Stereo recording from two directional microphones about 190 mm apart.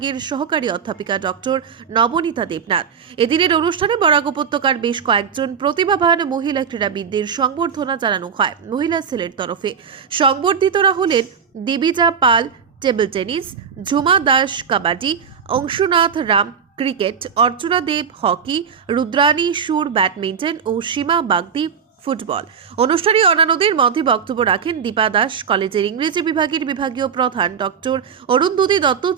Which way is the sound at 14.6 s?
25° right (ahead or behind).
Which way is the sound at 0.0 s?
25° right (ahead or behind).